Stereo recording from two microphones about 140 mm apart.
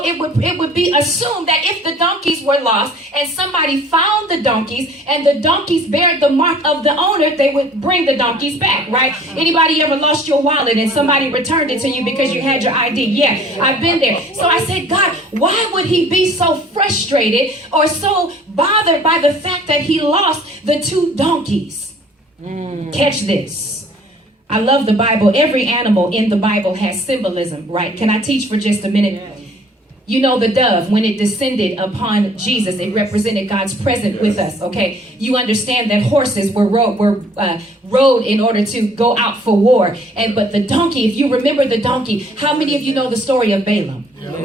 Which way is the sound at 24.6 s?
45° right (ahead or behind).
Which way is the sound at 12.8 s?
50° right (ahead or behind).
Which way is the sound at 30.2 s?
40° right (ahead or behind).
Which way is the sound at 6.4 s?
35° right (ahead or behind).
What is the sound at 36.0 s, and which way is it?
Speech, 35° right (ahead or behind).